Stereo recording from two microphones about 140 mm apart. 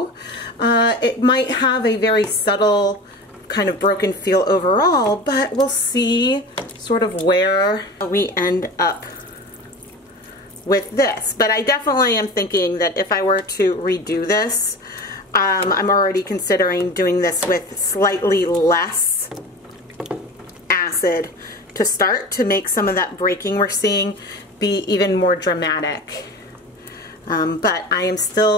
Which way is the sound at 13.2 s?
85° left.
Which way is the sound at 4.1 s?
30° left (ahead or behind).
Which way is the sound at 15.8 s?
85° left.